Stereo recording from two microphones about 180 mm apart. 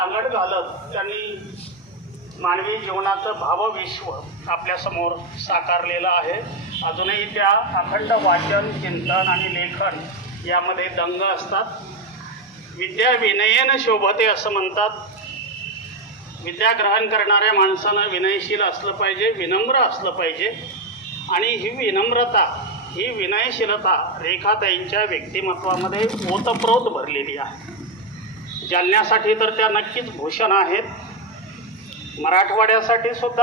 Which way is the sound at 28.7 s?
50° left (ahead or behind).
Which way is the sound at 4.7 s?
60° left (ahead or behind).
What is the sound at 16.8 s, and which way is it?
A man's voice, 75° left (ahead or behind).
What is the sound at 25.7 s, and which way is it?
Speech, 30° left (ahead or behind).